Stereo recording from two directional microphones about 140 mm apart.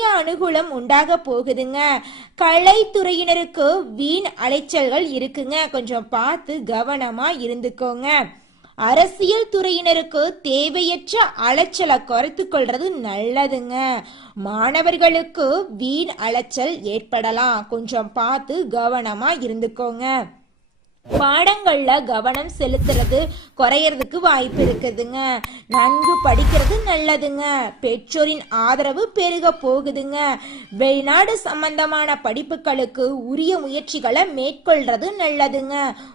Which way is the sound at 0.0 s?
35° right (ahead or behind).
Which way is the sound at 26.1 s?
30° right (ahead or behind).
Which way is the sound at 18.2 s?
40° right (ahead or behind).